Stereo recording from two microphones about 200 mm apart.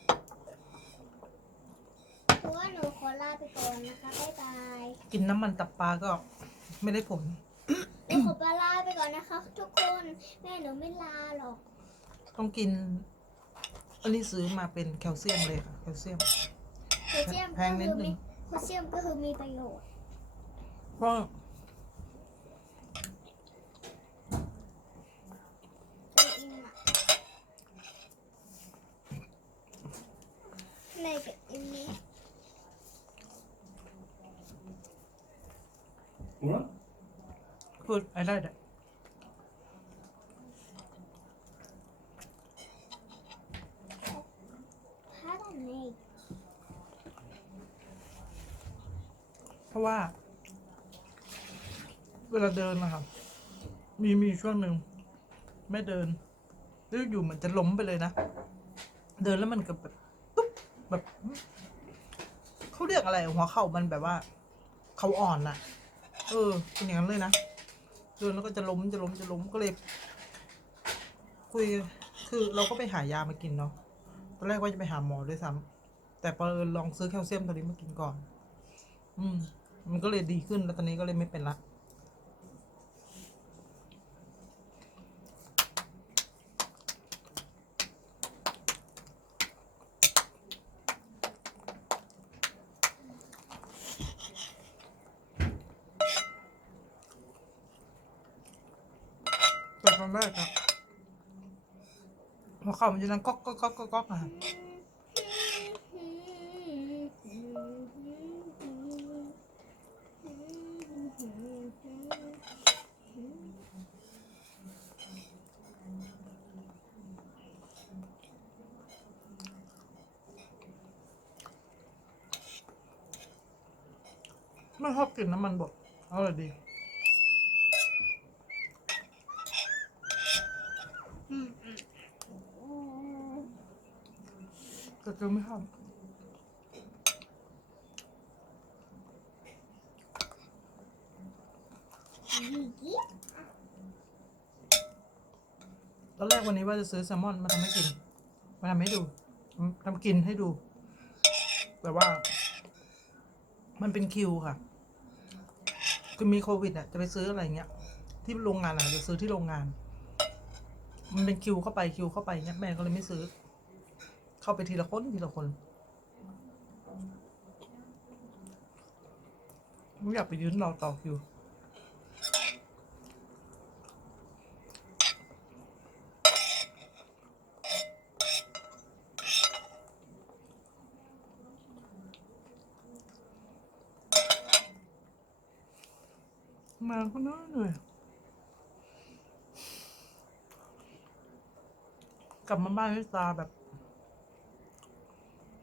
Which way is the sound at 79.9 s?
5° left (ahead or behind).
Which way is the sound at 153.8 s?
Centre (ahead or behind).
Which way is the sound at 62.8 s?
Centre (ahead or behind).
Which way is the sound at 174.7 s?
Centre (ahead or behind).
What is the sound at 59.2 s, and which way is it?
Speech, 5° left (ahead or behind).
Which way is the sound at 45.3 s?
30° left (ahead or behind).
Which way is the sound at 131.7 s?
5° left (ahead or behind).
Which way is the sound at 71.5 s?
Centre (ahead or behind).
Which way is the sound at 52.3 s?
5° left (ahead or behind).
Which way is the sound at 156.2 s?
Centre (ahead or behind).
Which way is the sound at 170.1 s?
5° left (ahead or behind).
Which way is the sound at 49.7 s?
Centre (ahead or behind).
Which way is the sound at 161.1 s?
Centre (ahead or behind).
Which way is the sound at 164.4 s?
Centre (ahead or behind).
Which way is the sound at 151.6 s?
Centre (ahead or behind).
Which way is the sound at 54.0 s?
Centre (ahead or behind).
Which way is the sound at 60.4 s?
5° left (ahead or behind).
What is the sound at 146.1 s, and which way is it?
Speech, centre (ahead or behind).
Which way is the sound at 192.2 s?
Centre (ahead or behind).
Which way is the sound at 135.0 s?
Centre (ahead or behind).